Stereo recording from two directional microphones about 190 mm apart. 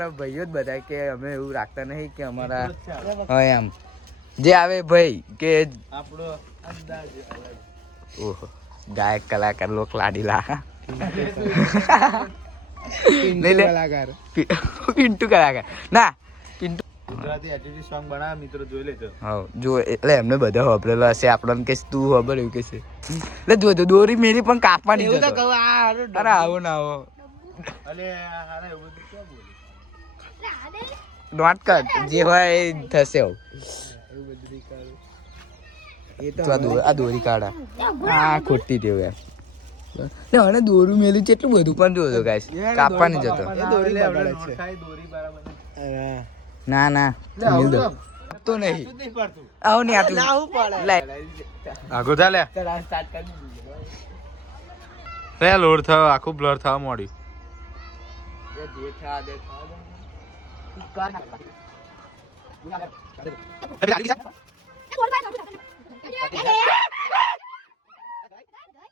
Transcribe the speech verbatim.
ભાઈઓ જ બધા કે અમે એવું રાખતા નહીં કે અમારા હોય એમ જે આવે ભાઈ કે આપણો અંદાજ ઓહો ગાયક કલાકાર લોક લાડીલા કલાકાર પિન્ટુ કલાકાર ના પિન્ટુ ગુજરાતી એટીટ્યુડ સોંગ બનાવ મિત્રો જોઈ લેજો હા જો એટલે એમને બધા હોબરેલો હશે આપણને કે તું હોબર એવું કે છે એટલે જો જો દોરી મેરી પણ કાપવાની એવું તો કહું આ અરે આવો ના આવો અલે અરે એવું તો શું બોલી નોટ કટ જે હોય એ થશે એવું બધું કર એ તો આ દોરી કાઢા આ ખોટી દેવ યાર ને અને દોરું મેલી કેટલું બધું પણ જોજો ગાઈસ કાપવાની જતો એ દોરી લે આપણે ખાઈ દોરી બરાબર ના ના મિલ દો તો નહીં આવ નહીં આટલું લાવું પડે આગો ચાલે ચલા સ્ટાર્ટ કરી દીધું રે લોડ થયો આખું બ્લર થવા મોડી એ જે થા દે થા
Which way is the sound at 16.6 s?
Centre (ahead or behind).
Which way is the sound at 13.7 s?
55° right (ahead or behind).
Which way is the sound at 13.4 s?
15° right (ahead or behind).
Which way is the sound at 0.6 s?
10° right (ahead or behind).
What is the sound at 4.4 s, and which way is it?
Speech, 5° right (ahead or behind).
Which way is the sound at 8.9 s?
25° right (ahead or behind).